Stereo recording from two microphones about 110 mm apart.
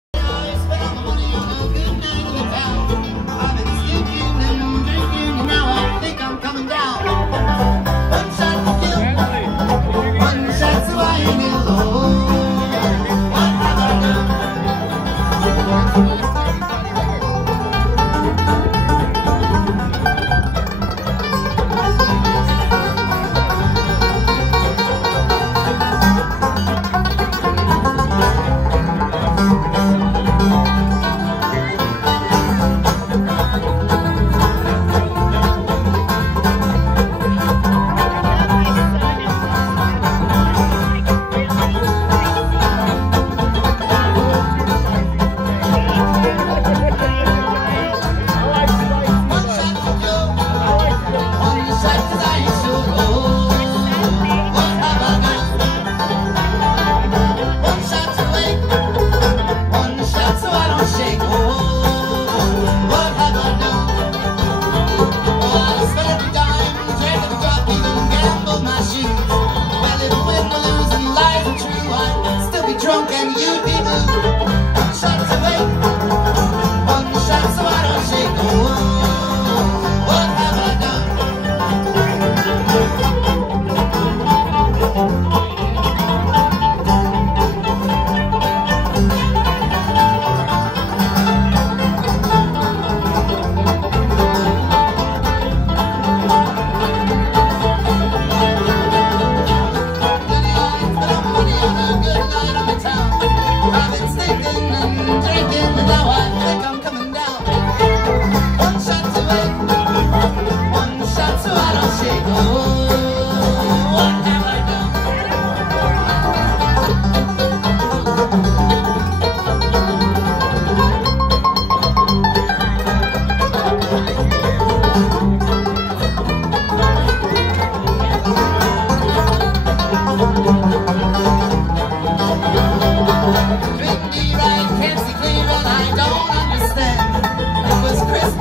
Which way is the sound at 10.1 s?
25° right (ahead or behind).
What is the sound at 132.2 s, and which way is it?
Music, 45° left (ahead or behind).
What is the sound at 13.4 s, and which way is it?
Music, 20° left (ahead or behind).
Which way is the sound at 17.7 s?
20° left (ahead or behind).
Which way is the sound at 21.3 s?
30° left (ahead or behind).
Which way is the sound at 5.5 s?
5° left (ahead or behind).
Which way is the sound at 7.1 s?
15° left (ahead or behind).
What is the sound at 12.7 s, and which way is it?
Music, 5° left (ahead or behind).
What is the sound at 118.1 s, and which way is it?
Music, 30° left (ahead or behind).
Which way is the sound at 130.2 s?
15° left (ahead or behind).